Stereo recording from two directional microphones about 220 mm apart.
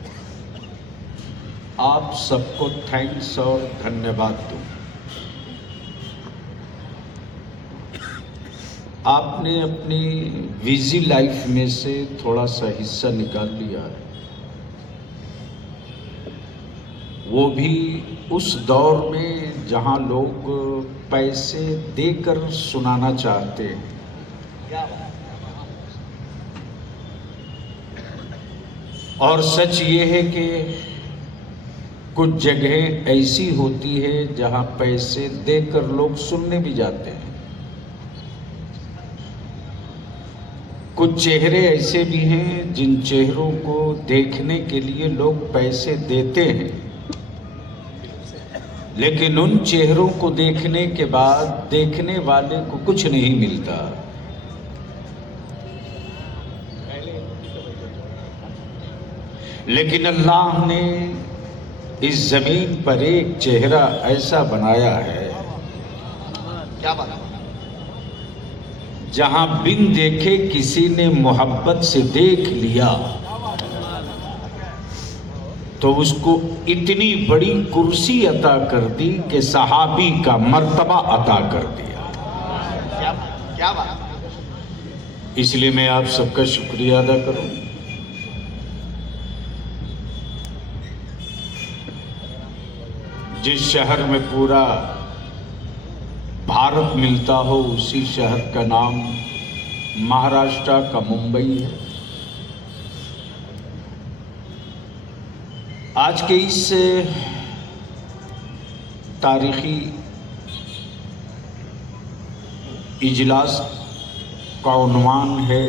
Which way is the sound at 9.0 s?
20° right (ahead or behind).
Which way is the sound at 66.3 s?
15° right (ahead or behind).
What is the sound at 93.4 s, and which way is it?
A man's voice, 20° right (ahead or behind).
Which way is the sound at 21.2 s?
20° right (ahead or behind).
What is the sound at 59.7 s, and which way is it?
A man's voice, 15° right (ahead or behind).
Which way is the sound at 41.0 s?
20° right (ahead or behind).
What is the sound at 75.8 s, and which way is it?
A man's voice, 20° right (ahead or behind).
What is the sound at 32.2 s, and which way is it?
A man's voice, 15° right (ahead or behind).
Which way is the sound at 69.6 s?
15° right (ahead or behind).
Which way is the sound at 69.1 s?
15° right (ahead or behind).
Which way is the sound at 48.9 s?
20° right (ahead or behind).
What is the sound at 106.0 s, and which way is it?
A man's voice, 15° right (ahead or behind).